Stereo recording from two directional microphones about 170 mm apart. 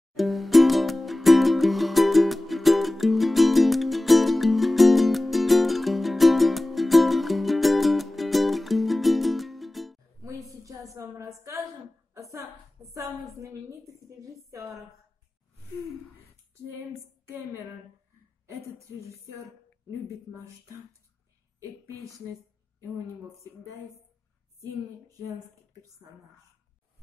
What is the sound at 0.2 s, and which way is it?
Music, centre (ahead or behind).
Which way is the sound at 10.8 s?
15° right (ahead or behind).